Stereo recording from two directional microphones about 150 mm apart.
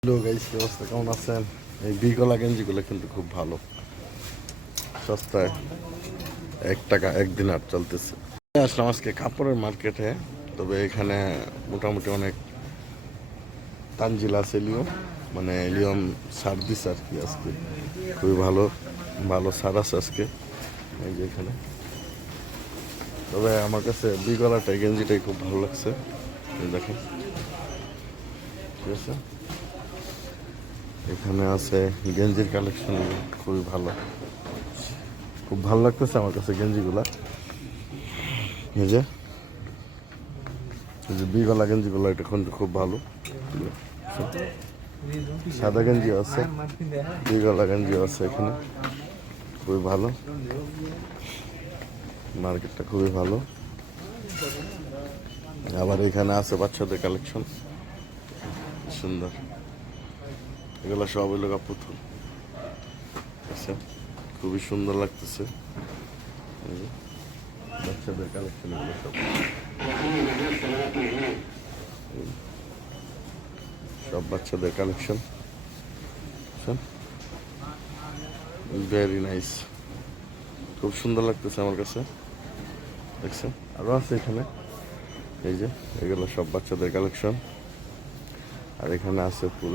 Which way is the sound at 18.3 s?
10° right (ahead or behind).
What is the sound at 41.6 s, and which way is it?
Speech, 20° right (ahead or behind).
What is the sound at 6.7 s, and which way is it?
Speech, 5° right (ahead or behind).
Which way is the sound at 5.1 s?
10° right (ahead or behind).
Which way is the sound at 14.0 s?
10° left (ahead or behind).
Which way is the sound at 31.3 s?
25° right (ahead or behind).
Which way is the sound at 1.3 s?
10° right (ahead or behind).